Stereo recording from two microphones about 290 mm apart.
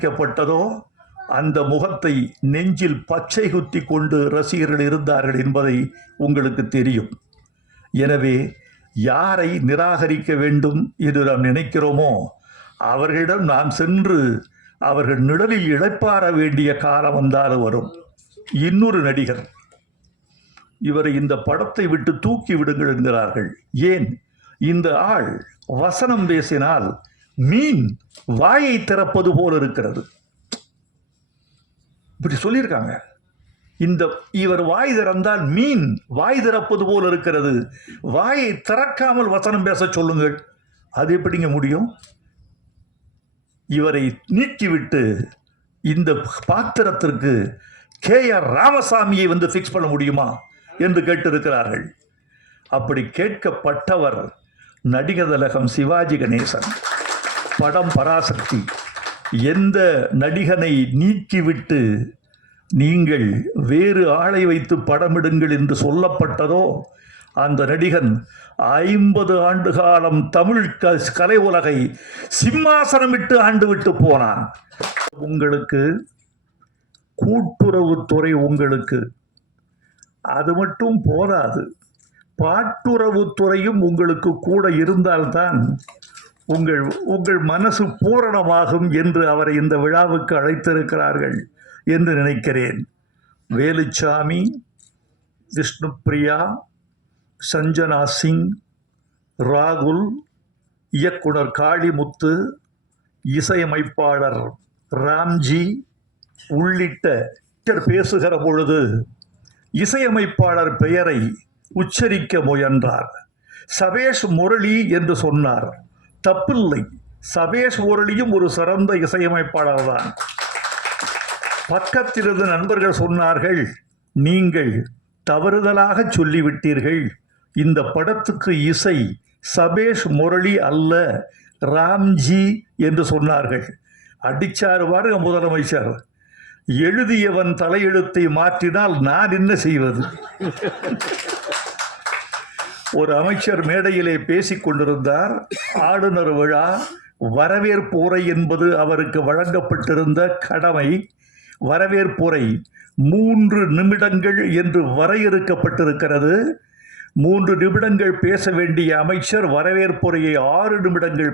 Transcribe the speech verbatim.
க்கப்பட்டதோ அந்த முகத்தை நெஞ்சில் பச்சை குத்தி கொண்டு ரசிகர்கள் இருந்தார்கள் என்பதை உங்களுக்கு தெரியும். எனவே யாரை நிராகரிக்க வேண்டும் என்று நாம் நினைக்கிறோமோ அவர்களிடம் நாம் சென்று அவர்கள் நிழலில் இளைப்பாற வேண்டிய காலம் வந்தாலும் வரும். இன்னொரு நடிகர் இவரை இந்த படத்தை விட்டு தூக்கி விடுங்கள் என்கிறார்கள். ஏன்? இந்த ஆள் வசனம் பேசினால் மீன் வாயை திறப்பது போல் இருக்கிறது. இப்படி சொல்லியிருக்காங்க. இந்த இவர் வாய் திறந்தால் மீன் வாய் திறப்பது போல் இருக்கிறது, வாயை திறக்காமல் வசனம் பேச சொல்லுங்கள். அது எப்படிங்க முடியும்? இவரை நீக்கிவிட்டு இந்த பாத்திரத்திற்கு கே ஆர் ராமசாமியை வந்து ஃபிக்ஸ் பண்ண முடியுமா என்று கேட்டிருக்கிறார்கள். அப்படி கேட்கப்பட்டவர் நடிகர் திலகம் சிவாஜி கணேசன். படம் பராசக்தி. எந்த நடிகனை நீக்கிவிட்டு நீங்கள் வேறு ஆளை வைத்து படமிடுங்கள் என்று சொல்லப்பட்டதோ அந்த நடிகன் ஐம்பது ஆண்டு காலம் தமிழ் கலை உலகை சிம்மாசனமிட்டு ஆண்டு விட்டு போனான். உங்களுக்கு கூட்டுறவுத்துறை உங்களுக்கு அது மட்டும் போதாது, பாட்டுறவுத்துறையும் உங்களுக்கு கூட இருந்தால்தான் உங்கள் உங்கள் மனசு பூரணமாகும் என்று அவரை இந்த விழாவுக்கு அழைத்திருக்கிறார்கள் என்று நினைக்கிறேன். வேலுச்சாமி, விஷ்ணுபிரியா, சஞ்சனா சிங், ராகுல், இயக்குனர் காளிமுத்து, இசையமைப்பாளர் ராம்ஜி உள்ளிட்ட பேசுகிற பொழுது இசையமைப்பாளர் பெயரை உச்சரிக்க முயன்றார். சபேஷ் முரளி என்று சொன்னார். தப்பில்லை, சபேஷ் முரளியும் ஒரு சிறந்த இசையமைப்பாளர் தான். பக்கத்திலிருந்து நண்பர்கள் சொன்னார்கள், நீங்கள் தவறுதலாக சொல்லிவிட்டீர்கள், இந்த படத்துக்கு இசை சபேஷ் முரளி அல்ல ராம்ஜி என்று சொன்னார்கள். அடிச்சாறு பாருங்க முதலமைச்சர். எழுதியவன் தலையெழுத்தை மாற்றினால் நான் என்ன செய்வது? ஒரு அமைச்சர் மேடையிலே பேசிக் கொண்டிருந்தார். ஆளுநர் விழா, வரவேற்புரை என்பது அவருக்கு வழங்கப்பட்டிருந்த கடமை. வரவேற்புரை மூன்று நிமிடங்கள் என்று வரையறுக்கப்பட்டிருக்கிறது. மூன்று நிமிடங்கள் பேச வேண்டிய அமைச்சர் வரவேற்புரையை ஆறு நிமிடங்கள்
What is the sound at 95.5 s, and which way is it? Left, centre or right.
Speech, right.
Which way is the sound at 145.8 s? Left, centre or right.
Right.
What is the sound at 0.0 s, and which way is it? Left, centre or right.
Speech, right.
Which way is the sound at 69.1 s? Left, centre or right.
Right.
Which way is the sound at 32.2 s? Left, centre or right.
Right.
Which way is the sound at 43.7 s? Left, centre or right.
Right.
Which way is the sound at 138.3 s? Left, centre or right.
Right.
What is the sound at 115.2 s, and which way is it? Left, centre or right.
A man's voice, right.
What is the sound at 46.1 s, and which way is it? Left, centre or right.
Speech, right.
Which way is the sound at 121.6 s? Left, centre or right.
Right.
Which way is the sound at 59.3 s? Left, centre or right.
Right.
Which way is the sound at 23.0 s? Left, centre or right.
Right.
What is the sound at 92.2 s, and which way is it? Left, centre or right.
Speech, right.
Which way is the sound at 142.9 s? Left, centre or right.
Right.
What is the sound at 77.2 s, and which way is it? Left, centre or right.
A man's voice, right.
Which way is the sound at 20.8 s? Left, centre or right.
Right.